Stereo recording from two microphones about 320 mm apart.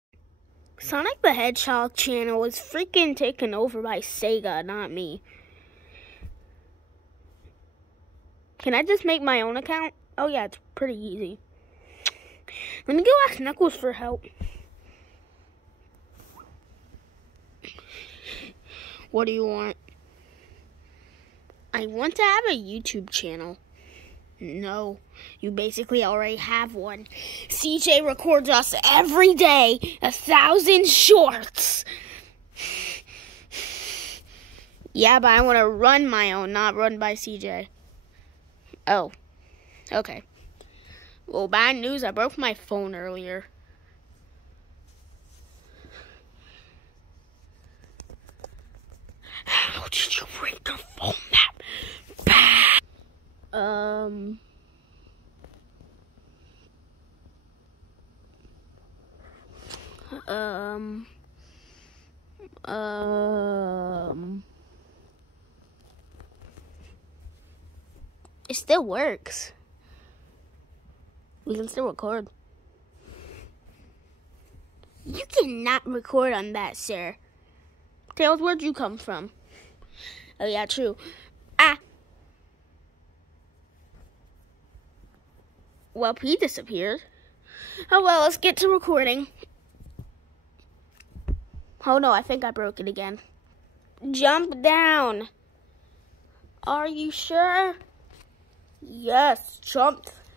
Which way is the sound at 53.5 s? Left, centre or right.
Centre.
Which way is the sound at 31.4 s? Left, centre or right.
Right.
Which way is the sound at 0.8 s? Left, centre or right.
Centre.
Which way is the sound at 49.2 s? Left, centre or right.
Centre.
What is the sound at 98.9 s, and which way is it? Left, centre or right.
A woman's voice, centre.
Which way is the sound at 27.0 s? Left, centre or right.
Centre.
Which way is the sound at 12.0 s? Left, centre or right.
Centre.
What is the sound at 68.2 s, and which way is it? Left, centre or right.
A woman's voice, centre.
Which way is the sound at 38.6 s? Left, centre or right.
Centre.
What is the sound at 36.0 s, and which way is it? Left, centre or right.
A woman's voice, centre.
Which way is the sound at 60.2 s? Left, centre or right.
Centre.